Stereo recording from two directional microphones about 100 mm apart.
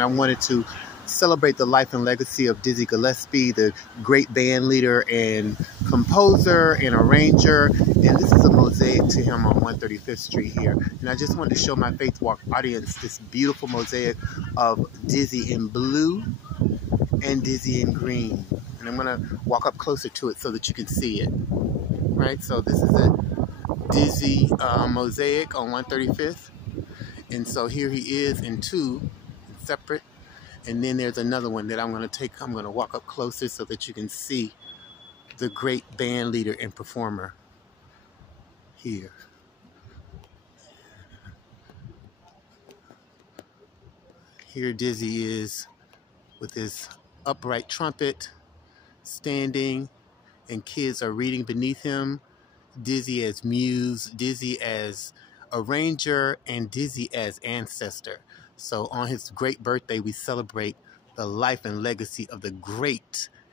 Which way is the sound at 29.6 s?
45° left (ahead or behind).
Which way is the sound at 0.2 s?
30° left (ahead or behind).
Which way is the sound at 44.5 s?
45° left (ahead or behind).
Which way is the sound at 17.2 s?
30° left (ahead or behind).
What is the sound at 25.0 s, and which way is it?
Speech, 60° left (ahead or behind).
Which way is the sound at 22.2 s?
40° left (ahead or behind).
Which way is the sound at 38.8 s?
25° left (ahead or behind).